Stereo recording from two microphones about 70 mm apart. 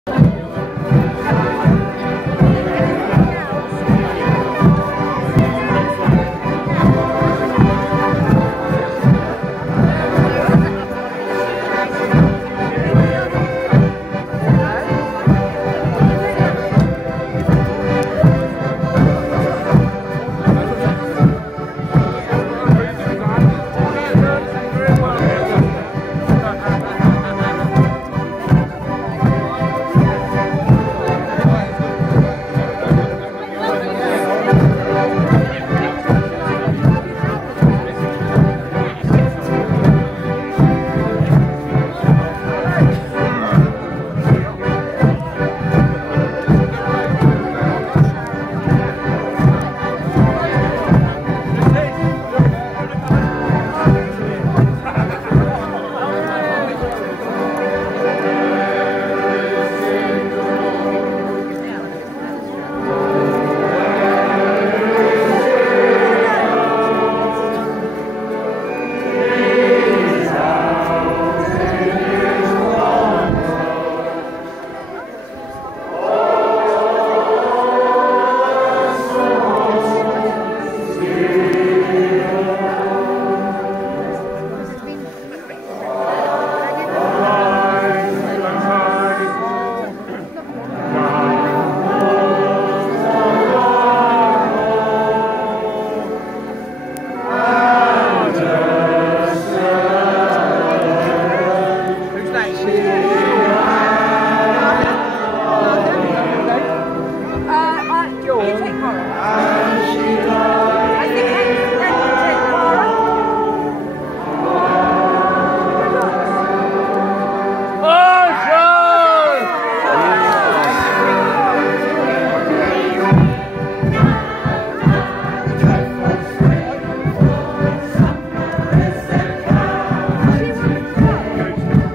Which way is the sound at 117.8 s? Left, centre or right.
Right.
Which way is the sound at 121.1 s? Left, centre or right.
Centre.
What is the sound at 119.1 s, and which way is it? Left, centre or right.
Run, centre.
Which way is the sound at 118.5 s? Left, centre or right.
Centre.